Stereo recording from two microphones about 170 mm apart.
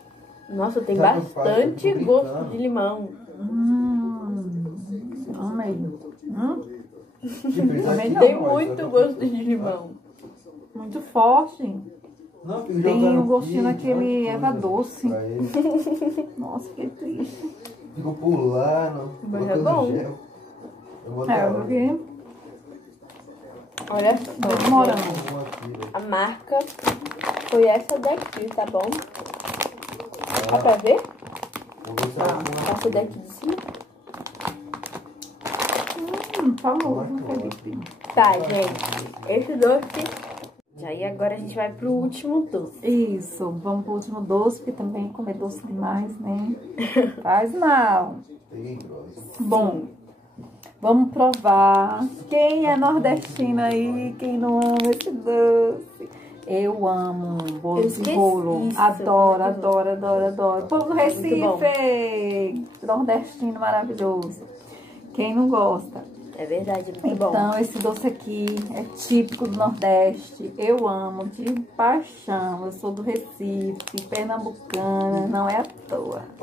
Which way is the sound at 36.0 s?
Centre (ahead or behind).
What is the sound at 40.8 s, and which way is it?
A woman's voice, 15° left (ahead or behind).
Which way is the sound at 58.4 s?
20° right (ahead or behind).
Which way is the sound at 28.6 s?
30° left (ahead or behind).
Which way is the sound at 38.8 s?
10° right (ahead or behind).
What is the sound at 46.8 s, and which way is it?
A woman's voice, 10° left (ahead or behind).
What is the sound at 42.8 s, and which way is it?
A woman's voice, 15° right (ahead or behind).